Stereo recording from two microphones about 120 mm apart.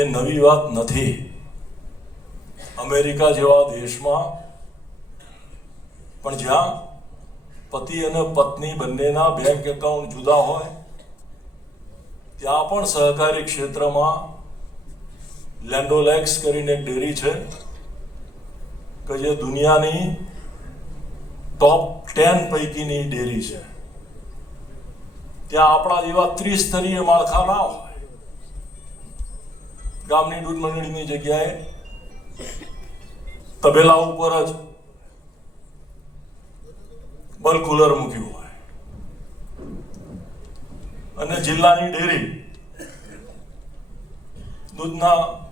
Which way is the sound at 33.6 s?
30° left (ahead or behind).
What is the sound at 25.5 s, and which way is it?
A man's voice, 30° left (ahead or behind).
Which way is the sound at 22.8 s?
30° left (ahead or behind).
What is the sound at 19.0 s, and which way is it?
A man's voice, 30° left (ahead or behind).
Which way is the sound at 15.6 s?
25° left (ahead or behind).